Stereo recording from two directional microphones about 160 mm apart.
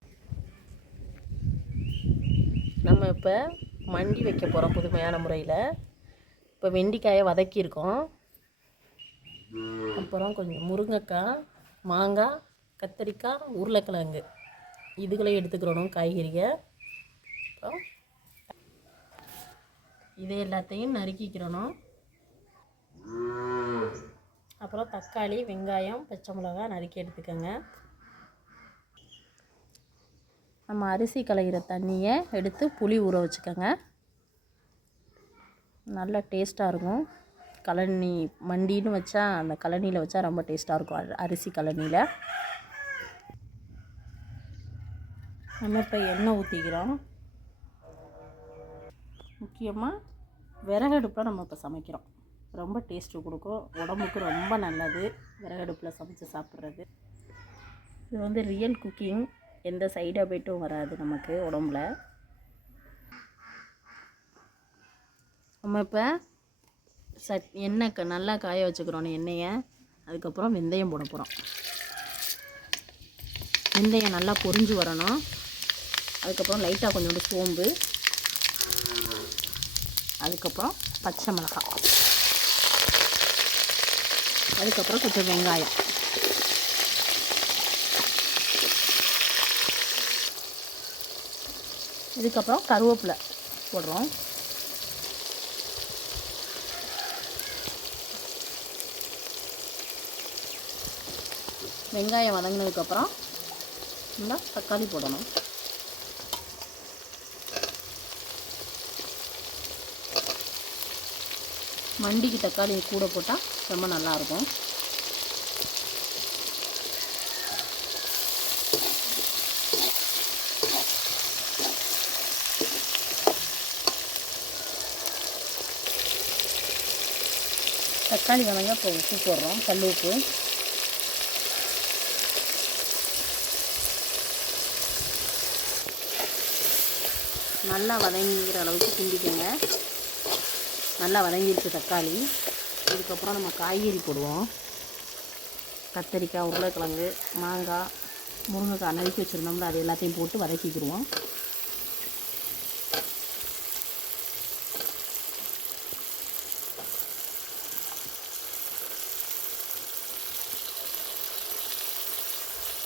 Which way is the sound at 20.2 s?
10° right (ahead or behind).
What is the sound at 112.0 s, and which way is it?
Frying, 30° left (ahead or behind).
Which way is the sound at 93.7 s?
15° left (ahead or behind).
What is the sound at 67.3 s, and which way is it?
A woman's voice, centre (ahead or behind).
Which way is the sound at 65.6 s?
5° right (ahead or behind).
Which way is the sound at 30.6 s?
5° left (ahead or behind).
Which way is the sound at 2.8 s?
5° right (ahead or behind).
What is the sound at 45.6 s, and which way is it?
Speech, 15° left (ahead or behind).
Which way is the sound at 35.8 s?
10° left (ahead or behind).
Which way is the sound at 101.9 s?
25° left (ahead or behind).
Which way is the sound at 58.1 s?
15° right (ahead or behind).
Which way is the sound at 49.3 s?
5° right (ahead or behind).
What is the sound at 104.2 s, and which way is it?
Frying, 25° left (ahead or behind).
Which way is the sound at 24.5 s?
Centre (ahead or behind).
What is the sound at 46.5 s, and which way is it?
Speech, 10° left (ahead or behind).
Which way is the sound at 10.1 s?
35° right (ahead or behind).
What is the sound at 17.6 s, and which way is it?
Speech, 40° right (ahead or behind).